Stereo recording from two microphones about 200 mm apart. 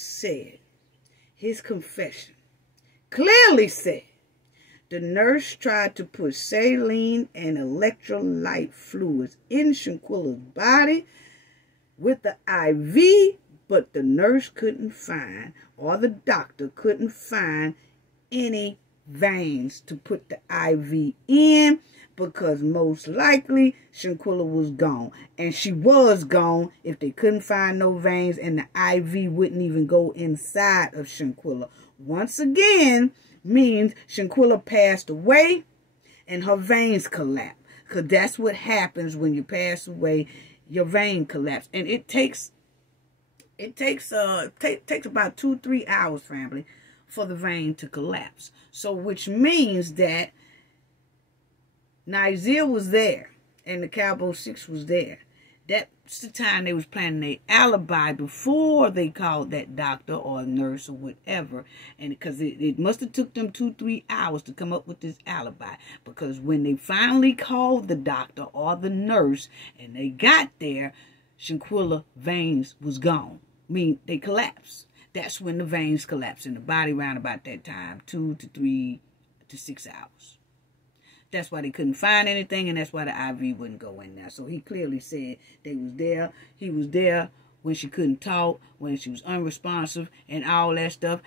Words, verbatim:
said, his confession clearly said, the nurse tried to put saline and electrolyte fluids in Shanquilla's body with the I V, but the nurse couldn't find, or the doctor couldn't find, any veins to put the I V in, because most likely Shanquilla was gone. And she was gone if they couldn't find no veins, and the I V wouldn't even go inside of Shanquilla. Once again, means Shanquilla passed away and her veins collapsed. Because that's what happens when you pass away, your vein collapse. And it takes it takes uh take, takes about two, three hours, family, for the vein to collapse. So which means that Nyzia was there and the Cowboy Six was there. That's the time they was planning their alibi before they called that doctor or nurse or whatever. And because it, it must have took them two, three hours to come up with this alibi. Because when they finally called the doctor or the nurse and they got there, Shanquilla veins was gone. I mean, they collapsed. That's when the veins collapse in the body around about that time. Two to three to six hours. That's why they couldn't find anything, and that's why the I V wouldn't go in there. So he clearly said they was there. He was there when she couldn't talk, when she was unresponsive, and all that stuff.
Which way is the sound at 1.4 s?
55° left (ahead or behind).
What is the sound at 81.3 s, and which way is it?
Speech, 60° left (ahead or behind).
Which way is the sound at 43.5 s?
60° left (ahead or behind).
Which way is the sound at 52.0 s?
60° left (ahead or behind).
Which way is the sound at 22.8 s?
55° left (ahead or behind).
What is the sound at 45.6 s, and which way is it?
Speech, 60° left (ahead or behind).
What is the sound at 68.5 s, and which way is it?
Speech, 60° left (ahead or behind).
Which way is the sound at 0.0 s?
55° left (ahead or behind).